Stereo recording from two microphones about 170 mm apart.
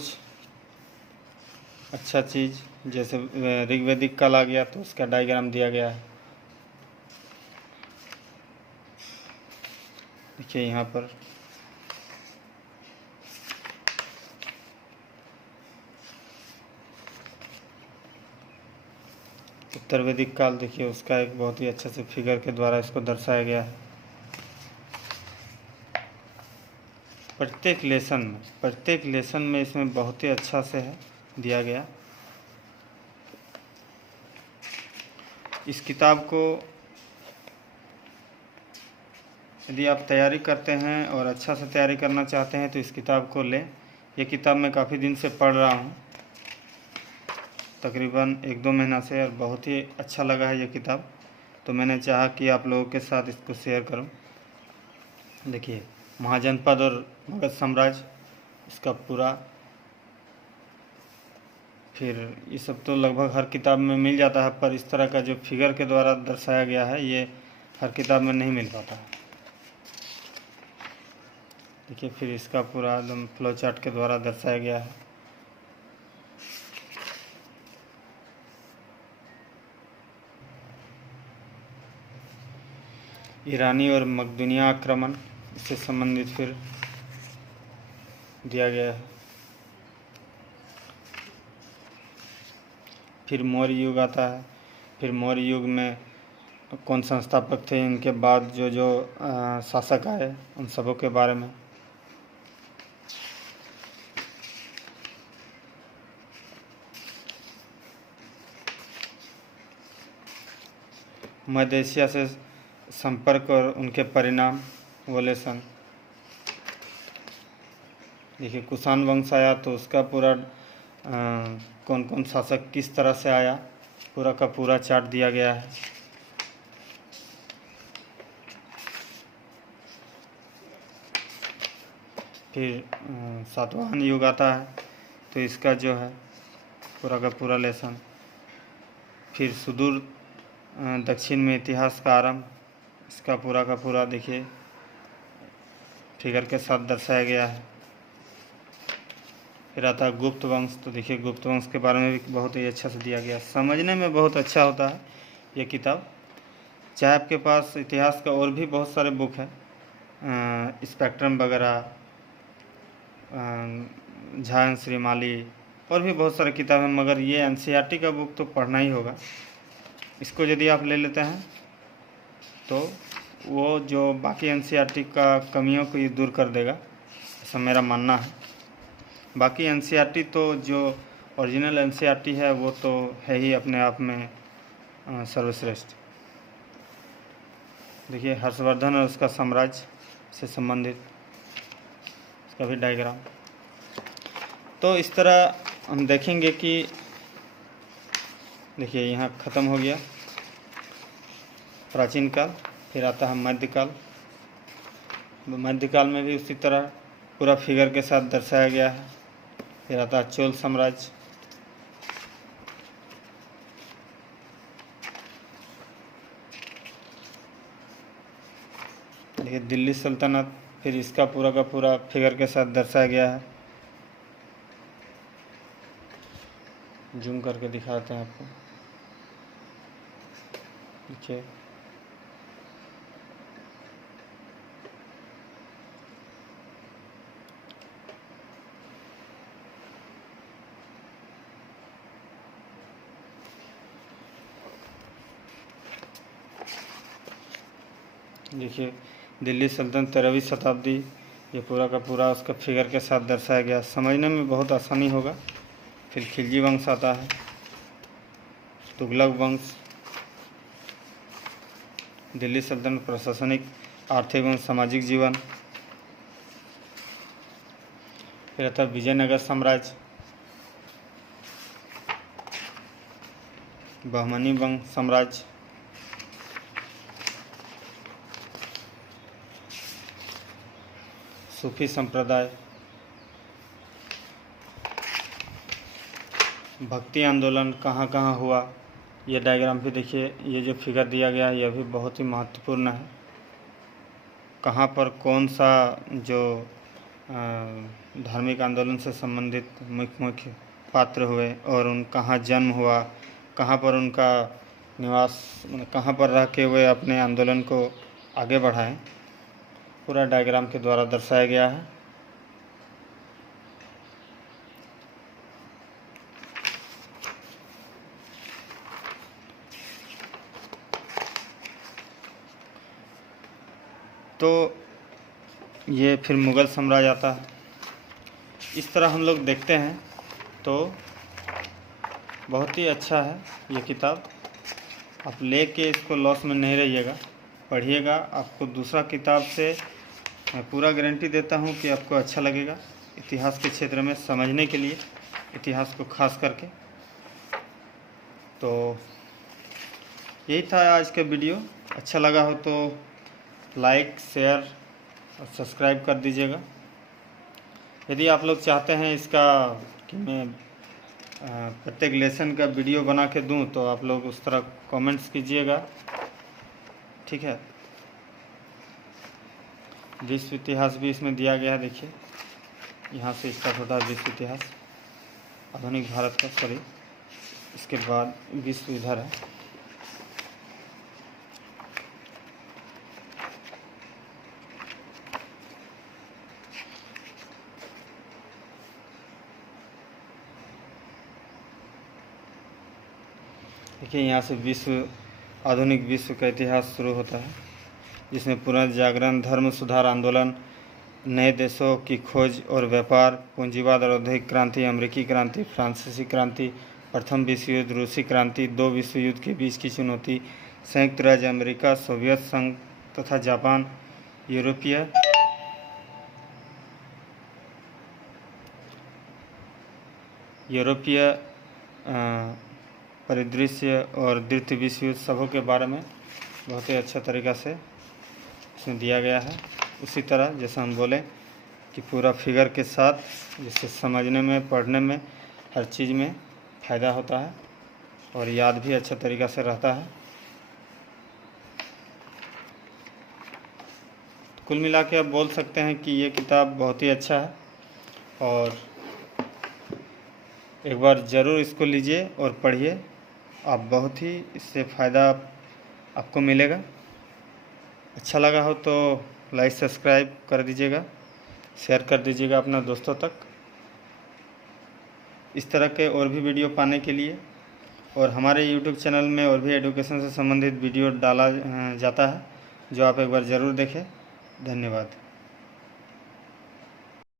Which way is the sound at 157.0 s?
55° right (ahead or behind).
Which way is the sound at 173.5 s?
55° right (ahead or behind).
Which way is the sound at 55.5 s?
50° right (ahead or behind).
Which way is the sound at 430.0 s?
40° right (ahead or behind).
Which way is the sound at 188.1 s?
55° right (ahead or behind).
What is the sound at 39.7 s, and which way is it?
Speech, 50° right (ahead or behind).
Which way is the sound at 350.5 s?
50° right (ahead or behind).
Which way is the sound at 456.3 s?
65° right (ahead or behind).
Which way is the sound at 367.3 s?
45° right (ahead or behind).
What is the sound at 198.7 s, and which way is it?
Speech, 45° right (ahead or behind).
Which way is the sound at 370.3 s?
35° right (ahead or behind).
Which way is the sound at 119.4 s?
40° right (ahead or behind).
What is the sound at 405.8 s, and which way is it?
Speech, 40° right (ahead or behind).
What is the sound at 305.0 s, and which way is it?
Speech, 30° right (ahead or behind).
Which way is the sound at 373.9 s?
35° right (ahead or behind).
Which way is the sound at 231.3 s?
35° right (ahead or behind).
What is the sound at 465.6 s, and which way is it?
A man's voice, 45° right (ahead or behind).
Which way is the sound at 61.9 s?
50° right (ahead or behind).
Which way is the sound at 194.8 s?
45° right (ahead or behind).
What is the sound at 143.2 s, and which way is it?
Speech, 50° right (ahead or behind).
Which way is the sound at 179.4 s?
55° right (ahead or behind).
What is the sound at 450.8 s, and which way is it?
A man's voice, 35° right (ahead or behind).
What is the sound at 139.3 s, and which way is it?
Speech, 55° right (ahead or behind).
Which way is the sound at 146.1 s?
50° right (ahead or behind).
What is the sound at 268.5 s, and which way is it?
A man's voice, 35° right (ahead or behind).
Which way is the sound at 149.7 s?
45° right (ahead or behind).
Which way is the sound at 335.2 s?
35° right (ahead or behind).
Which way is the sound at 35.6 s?
50° right (ahead or behind).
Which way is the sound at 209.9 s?
40° right (ahead or behind).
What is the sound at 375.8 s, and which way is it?
Speech, 40° right (ahead or behind).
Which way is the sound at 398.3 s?
45° right (ahead or behind).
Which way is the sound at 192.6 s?
50° right (ahead or behind).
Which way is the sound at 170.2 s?
55° right (ahead or behind).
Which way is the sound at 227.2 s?
30° right (ahead or behind).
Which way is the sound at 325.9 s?
65° right (ahead or behind).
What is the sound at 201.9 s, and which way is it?
Speech, 45° right (ahead or behind).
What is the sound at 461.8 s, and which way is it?
A man's voice, 45° right (ahead or behind).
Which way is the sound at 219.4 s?
45° right (ahead or behind).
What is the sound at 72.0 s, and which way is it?
Speech, 45° right (ahead or behind).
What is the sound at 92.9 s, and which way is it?
A man's voice, 40° right (ahead or behind).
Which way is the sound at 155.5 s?
45° right (ahead or behind).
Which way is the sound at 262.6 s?
45° right (ahead or behind).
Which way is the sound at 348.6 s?
45° right (ahead or behind).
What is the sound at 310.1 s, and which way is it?
Speech, 35° right (ahead or behind).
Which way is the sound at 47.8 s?
55° right (ahead or behind).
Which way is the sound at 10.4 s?
50° right (ahead or behind).